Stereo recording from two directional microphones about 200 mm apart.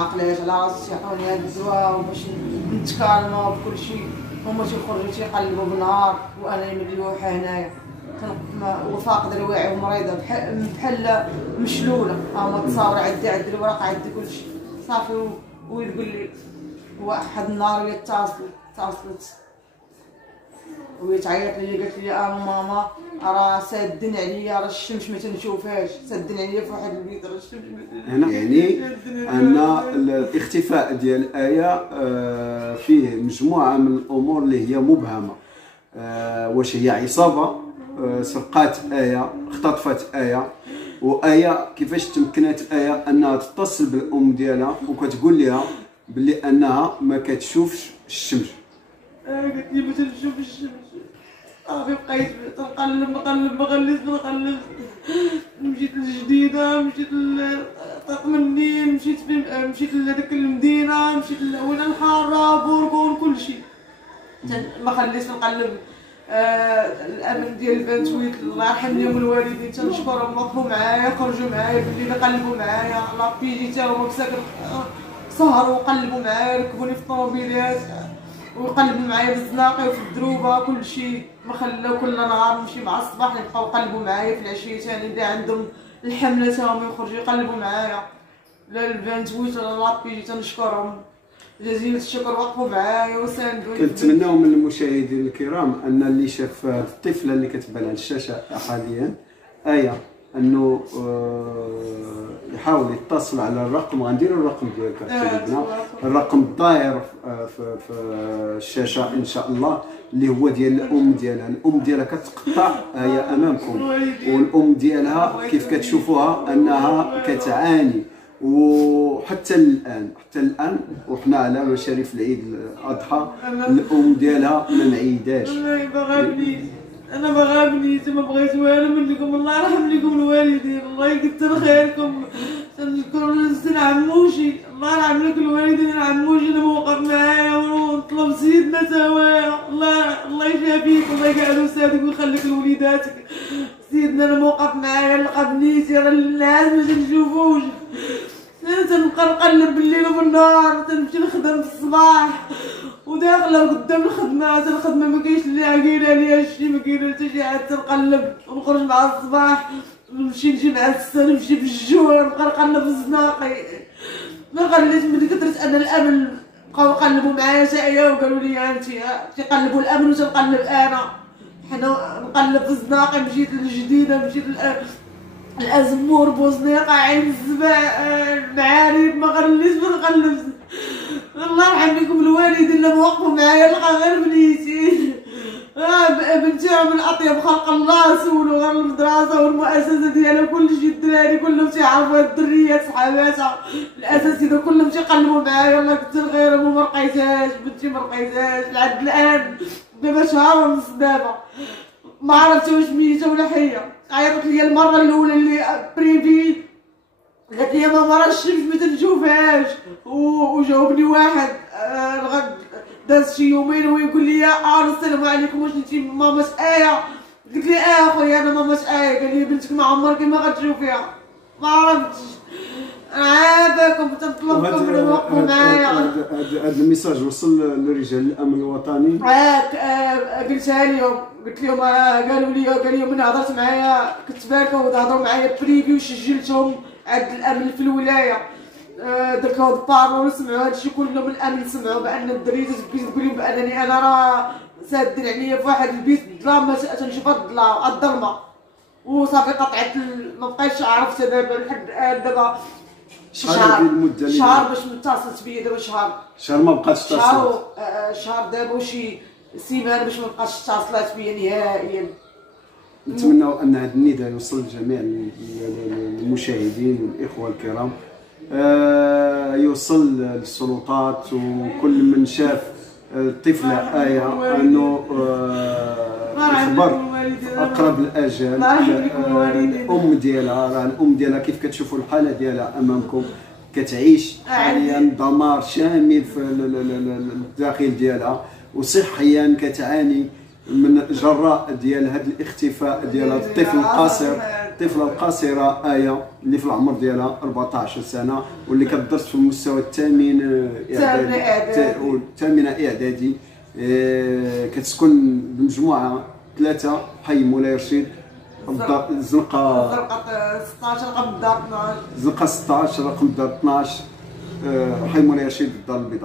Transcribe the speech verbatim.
عقلات العاصي يعطوني هذا الدواء وباش نتكالما وكل شيء. هما تيخرجوا تيقلبوا بالنهار وانا مليوحه هنايا وفاقد الوعي ومريضه بحال مشلوله. هما تصاور عندي عندي الوراق عندي كل شيء صافي. ويقول لي واحد النهار اللي اتصلت اتصلت ويتعيط لي قالت لي اه ماما راه سادين عليا راه الشمس ما تنشوفهاش سادين عليا في واحد البيت راه الشمس هنا. يعني ان الاختفاء ديال آية فيه مجموعه من الامور اللي هي مبهمه. واش هي عصابه سرقات آية اختطفت آية؟ وآية كيفاش تمكنت آية انها تتصل بالام ديالها وكتقول لها بلي انها ما كتشوفش الشمس؟ قالت لي ما تنشوفش الشمس. صافي بقيت تنقلب نقلب ما غليت نقلب. مشيت للجديده مشيت لطقمنين مشيت مشيت لهذيك المدينه مشيت لوين الحاره بورغون كلشي ما خليتش نقلب. آه الامن ديال البنتويت الله يرحم لهم الوالدين تنشكرهم وقفوا معايا خرجوا معايا في الليل قلبوا معايا لابيجي تا هما مساكن سهروا وقلبوا معايا ركبوني في الطوموبيلات وقلبوا معايا بالزناقي وفي الدروبه كلشي ما خلاو. كل نهار نمشي مع الصباح يبقاو يقلبوا معايا في العشيه ثاني اللي عندهم الحمله تا هما يخرجوا يقلبوا معايا. لا البنتويت ولا لابيجي تنشكرهم جزيل الشكر وقفوا معايا وساندوني. كنتمناو من المشاهدين الكرام ان اللي شاف الطفله اللي كتبان على الشاشه حاليا آية انه يحاول يتصل على الرقم. غنديروا الرقم ديال كتبنا الرقم الظاهر في, في الشاشه ان شاء الله اللي هو ديال الام ديالها. الام ديالها كتقطع آية امامكم والام ديالها كيف كتشوفوها انها كتعاني وحتى الان حتى الان وحنا على مشارف العيد الاضحى الام ديالها ما معيداش. والله ما غابنيش انا ما غابنيش ما بغيت والو منكم. الله يرحم لكم الوالدين الله يكثر خيركم. تنشكر نسن عموشي الله يرحم لك الوالدين. عموشي انا موقف معايا ونطلب سيدنا تا هو الله الله يشافيك الله يجعلو سادك ويخليك لوليداتك. سيدنا انا موقف معايا لقى بنيتي راه الناس ما تنشوفوش. انا تنبقى نقلب بالليل وبالنهار تنمشي نخدم في الصباح وداخله قدام الخدمه. الخدمه ما كاينش اللي عاقيله ليا شي ما كاين حتى شي عاد. تنقلب ونخرج مع الصباح نمشي نجي مع السنه نمشي في الجوع نبقى نقلب في الزناقي. ما خليت من كثرة ان الامن بقاو يقلبوا معايا تا هي وقالوا لي انت تيقلبوا الامن وتنقلب انا. حنا نقلب في الزناقي، مشيت للجديده، مشيت الازمور، بوزنيقه، عين الزبع، المعارف، ما غنليش ما نقلب. الله يرحم لكم الوالدين اللي وقفوا معايا، نلقى غير بنيتي. اه بنتي من اطيب خلق الله، سولوا غير المدرسه والمؤسسه ديالها، كلشي الدراري كلهم تيعرفوا الدريات صحاباتها الاساتذه كلهم تيقلبوا معايا. الله كثر خيرهم. وما لقيتهاش بنتي، ما لقيتهاش لحد الان، دابا شهر ونص دابا ما عرفت واش ميته ولا حيه. عيطت لي المره الاولى اللي بريفي، قالت لي ماما راه الشمس ما تنشوفهاش، وجاوبني واحد آه الغد داز شي يومين ويقول لي اه السلام عليكم واش انتي ماما آية؟ قلت لي اه خويا انا ماما آية. قال لي بنتك ما عمرك ما غتشوفيها. ما عرفتش. انا عافاكم تنطلبكم نوقفوا معايا. هذا الميساج وصل لرجال الامن الوطني؟ اه قلتها لهم، قلت لهم قالوا لي قال لهم انا هضرت معايا كتباركه وهضروا معايا بريفي وسجلتهم عند الامن في الولايه. درت لهم البارول، سمعوا هادشي كله من الامن، سمعوا بان الدريه تبكي تقول لهم بانني انا راه سادين عليا في واحد البيت الظلام ما تنشوفها الظلام الظلمه، وصافي قطعت ما بقيتش عرفتها دابا لحد الان. دابا شهر شهر باش متصلت بيا، دابا شهر شهر ما بقاتش اتصلت، شهر شهر دابا وشي سيمانه باش ما بقاتش اتصلت بيا نهائيا. نتمنوا ان هذا النداء يوصل لجميع المشاهدين والاخوه الكرام، آه يوصل للسلطات وكل من شاف الطفله آية انه آه يخبر اقرب الاجال. آه الام ديالها، راه الام ديالها كيف كتشوفوا الحاله ديالها امامكم، كتعيش حاليا دمار شامل في الداخل ديالها، وصحيا كتعاني من جراء ديال هذا الاختفاء ديال هذا الطفل القاصر، الطفله القاصره آية اللي في العمر ديالها أربعطاش سنه، واللي كتدرس في المستوى الثامن اعدادي الثامنه اعدادي. كتسكن بمجموعه ثلاثه حي مولاي رشيد، الزنقه ستطاش رقم الدار اثناش، الزنقه ستطاش رقم الدار اثناش، حي مولاي رشيد الدار البيضاء.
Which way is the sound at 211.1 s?
20° left (ahead or behind).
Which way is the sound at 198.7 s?
20° left (ahead or behind).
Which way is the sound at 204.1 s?
20° left (ahead or behind).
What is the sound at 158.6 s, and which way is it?
Speech, 20° left (ahead or behind).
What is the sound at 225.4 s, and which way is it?
Speech, 20° left (ahead or behind).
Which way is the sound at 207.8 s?
20° left (ahead or behind).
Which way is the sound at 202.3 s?
20° left (ahead or behind).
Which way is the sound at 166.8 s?
20° left (ahead or behind).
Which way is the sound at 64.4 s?
20° left (ahead or behind).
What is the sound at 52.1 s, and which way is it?
Speech, 20° left (ahead or behind).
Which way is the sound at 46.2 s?
Centre (ahead or behind).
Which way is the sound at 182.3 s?
20° left (ahead or behind).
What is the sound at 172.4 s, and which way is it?
Speech, 20° left (ahead or behind).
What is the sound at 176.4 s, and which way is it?
Speech, 20° left (ahead or behind).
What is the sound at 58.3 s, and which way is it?
Speech, 20° left (ahead or behind).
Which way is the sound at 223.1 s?
20° left (ahead or behind).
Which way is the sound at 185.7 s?
20° left (ahead or behind).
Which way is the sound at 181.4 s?
20° left (ahead or behind).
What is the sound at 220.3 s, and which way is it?
Speech, 20° left (ahead or behind).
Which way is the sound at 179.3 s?
20° left (ahead or behind).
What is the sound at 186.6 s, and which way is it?
Speech, 20° left (ahead or behind).